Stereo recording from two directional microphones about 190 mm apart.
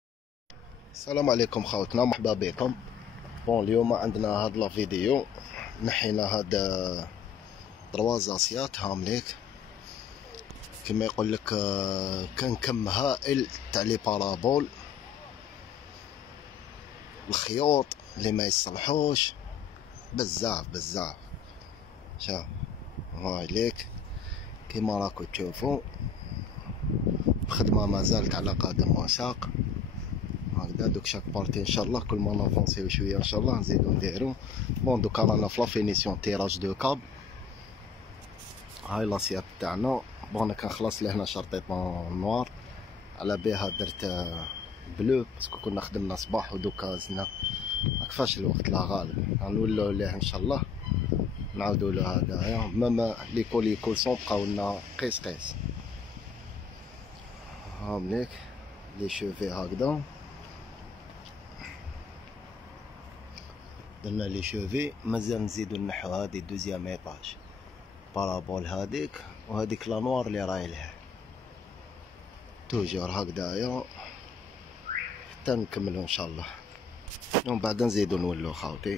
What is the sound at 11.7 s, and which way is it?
Speech, 15° left (ahead or behind).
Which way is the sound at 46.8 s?
25° right (ahead or behind).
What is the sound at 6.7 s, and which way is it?
Speech, 15° left (ahead or behind).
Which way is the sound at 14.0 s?
25° left (ahead or behind).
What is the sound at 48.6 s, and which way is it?
Speech, 5° right (ahead or behind).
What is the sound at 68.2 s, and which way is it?
Speech, 5° left (ahead or behind).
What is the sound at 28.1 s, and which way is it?
Speech, 5° right (ahead or behind).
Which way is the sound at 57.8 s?
Centre (ahead or behind).